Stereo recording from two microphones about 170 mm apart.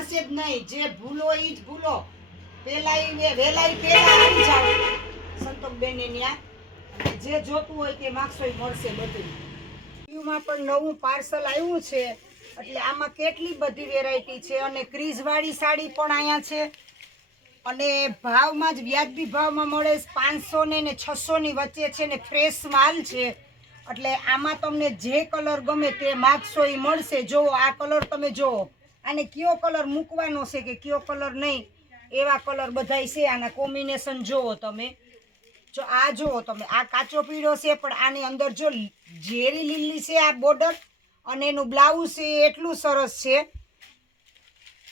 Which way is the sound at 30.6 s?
15° right (ahead or behind).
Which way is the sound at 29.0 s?
25° right (ahead or behind).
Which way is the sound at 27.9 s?
20° right (ahead or behind).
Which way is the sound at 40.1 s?
20° right (ahead or behind).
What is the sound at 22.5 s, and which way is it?
Speech, 10° right (ahead or behind).